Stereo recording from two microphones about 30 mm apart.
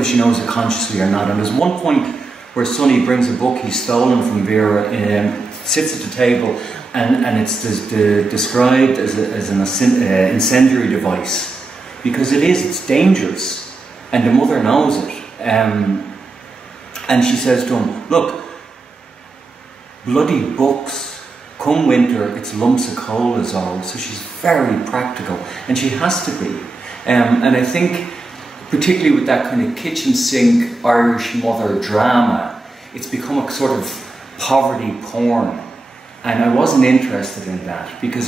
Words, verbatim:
She knows it consciously or not. And there's one point where Sonny brings a book he's stolen from Vera, um, sits at the table, and, and it's the, the, described as, a, as an uh, incendiary device, because it is, it's dangerous, and the mother knows it. Um, and she says to him, look, bloody books, come winter, it's lumps of coal is all. So she's very practical, and she has to be. Um, and I think, particularly with that kind of kitchen sink Irish mother drama, it's become a sort of poverty porn. And I wasn't interested in that, because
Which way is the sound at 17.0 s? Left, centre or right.
Left.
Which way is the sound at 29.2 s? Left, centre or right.
Centre.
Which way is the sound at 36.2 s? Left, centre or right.
Centre.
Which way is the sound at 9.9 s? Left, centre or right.
Left.